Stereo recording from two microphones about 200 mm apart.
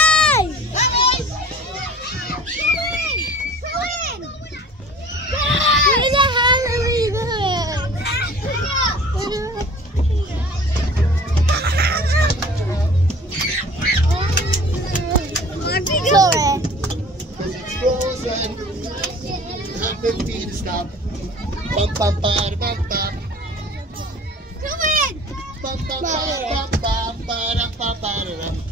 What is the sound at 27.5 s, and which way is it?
Music, 35° right (ahead or behind).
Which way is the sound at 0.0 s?
5° left (ahead or behind).